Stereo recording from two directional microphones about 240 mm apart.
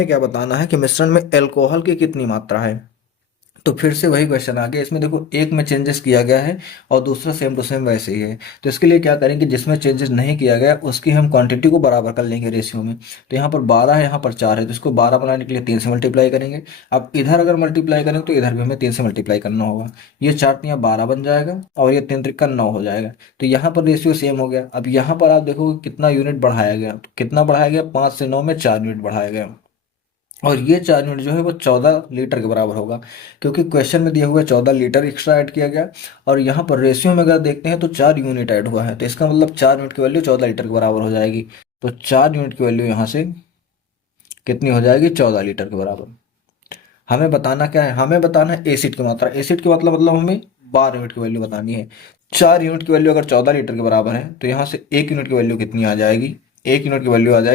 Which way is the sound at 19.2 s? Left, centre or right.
Left.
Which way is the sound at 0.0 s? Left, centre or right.
Left.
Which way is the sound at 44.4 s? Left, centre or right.
Left.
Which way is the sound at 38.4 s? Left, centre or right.
Left.